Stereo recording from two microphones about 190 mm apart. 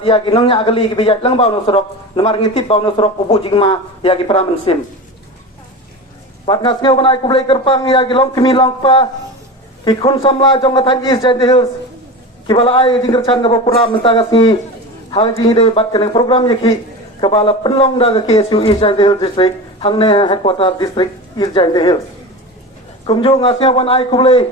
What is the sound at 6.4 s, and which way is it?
A man's voice, 25° left (ahead or behind).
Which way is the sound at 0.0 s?
30° left (ahead or behind).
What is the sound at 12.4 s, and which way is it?
Speech, 30° left (ahead or behind).